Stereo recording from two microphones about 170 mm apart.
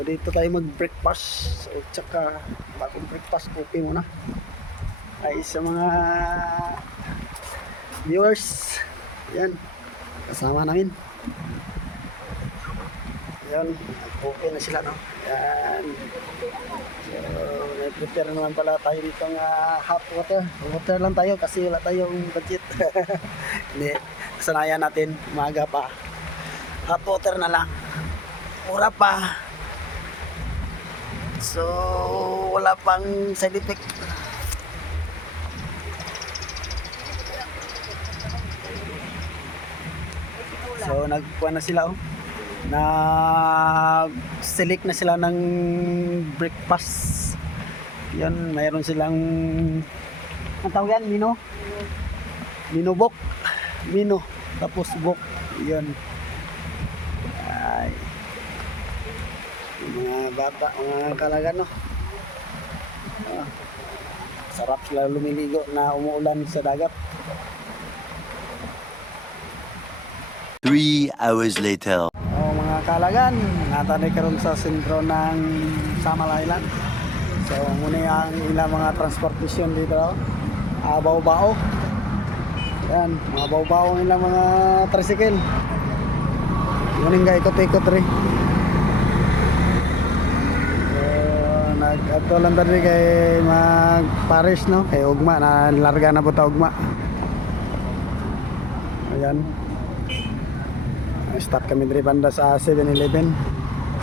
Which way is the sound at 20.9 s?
30° left (ahead or behind).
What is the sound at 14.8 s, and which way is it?
Speech, 25° left (ahead or behind).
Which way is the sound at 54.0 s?
20° left (ahead or behind).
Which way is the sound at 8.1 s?
60° left (ahead or behind).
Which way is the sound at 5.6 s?
60° left (ahead or behind).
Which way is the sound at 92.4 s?
65° left (ahead or behind).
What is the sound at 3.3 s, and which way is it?
Speech, 70° left (ahead or behind).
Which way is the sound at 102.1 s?
65° left (ahead or behind).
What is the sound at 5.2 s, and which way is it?
Speech, 45° left (ahead or behind).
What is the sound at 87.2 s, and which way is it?
Speech, 60° left (ahead or behind).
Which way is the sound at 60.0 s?
40° left (ahead or behind).